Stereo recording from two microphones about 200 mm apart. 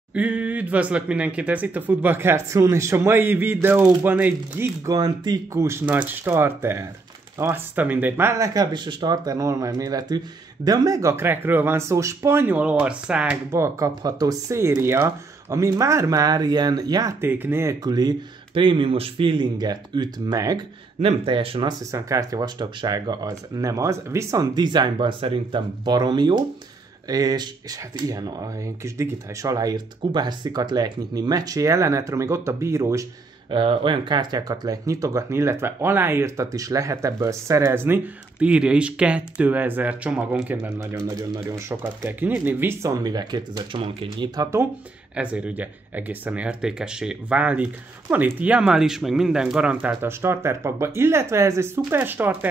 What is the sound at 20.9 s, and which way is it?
Speech, 30° right (ahead or behind).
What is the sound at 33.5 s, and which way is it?
Speech, 25° right (ahead or behind).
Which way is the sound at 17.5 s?
15° right (ahead or behind).